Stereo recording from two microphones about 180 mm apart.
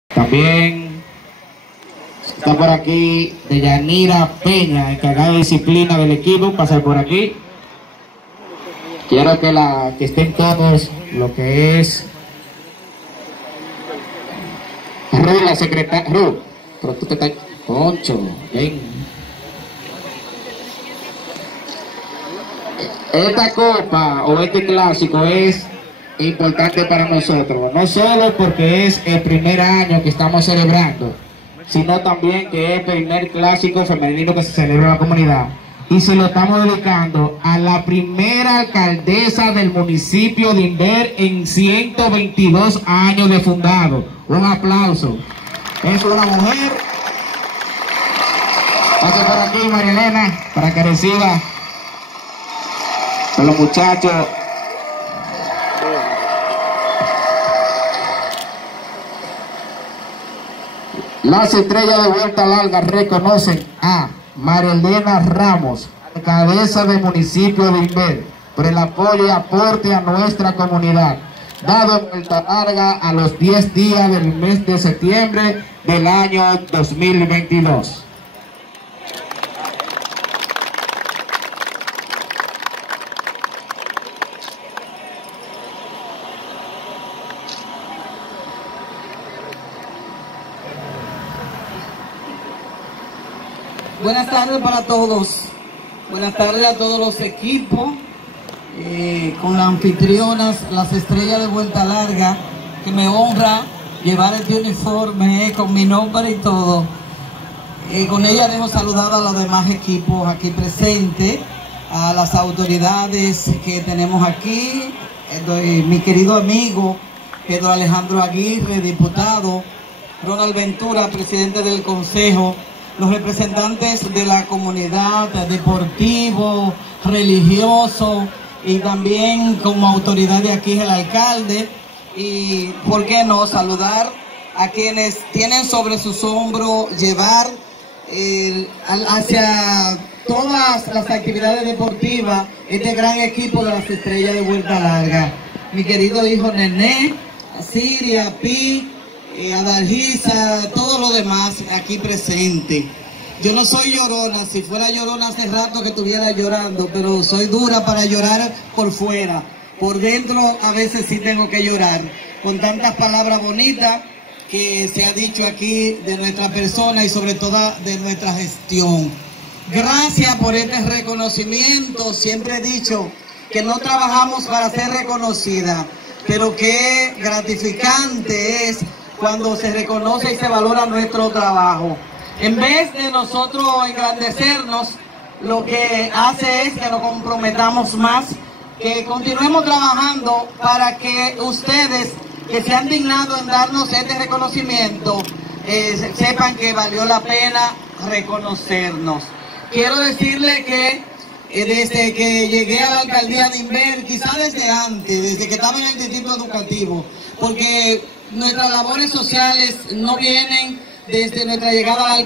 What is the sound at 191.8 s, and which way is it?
A woman's voice, 15° left (ahead or behind).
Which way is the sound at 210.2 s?
30° left (ahead or behind).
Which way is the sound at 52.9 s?
Centre (ahead or behind).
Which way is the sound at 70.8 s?
25° left (ahead or behind).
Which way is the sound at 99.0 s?
30° left (ahead or behind).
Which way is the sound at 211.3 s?
25° left (ahead or behind).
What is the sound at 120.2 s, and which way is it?
A man's voice, 30° left (ahead or behind).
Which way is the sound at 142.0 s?
5° left (ahead or behind).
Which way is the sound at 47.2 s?
35° left (ahead or behind).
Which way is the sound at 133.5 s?
30° left (ahead or behind).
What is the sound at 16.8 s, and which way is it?
A man's voice, 25° left (ahead or behind).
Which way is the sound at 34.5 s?
45° left (ahead or behind).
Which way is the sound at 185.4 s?
15° left (ahead or behind).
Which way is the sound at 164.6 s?
50° left (ahead or behind).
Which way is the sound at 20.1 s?
30° left (ahead or behind).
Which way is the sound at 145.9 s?
60° left (ahead or behind).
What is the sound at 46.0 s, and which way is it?
Speech, 35° left (ahead or behind).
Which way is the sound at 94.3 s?
30° left (ahead or behind).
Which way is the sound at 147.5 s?
35° left (ahead or behind).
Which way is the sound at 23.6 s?
25° left (ahead or behind).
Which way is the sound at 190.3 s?
15° left (ahead or behind).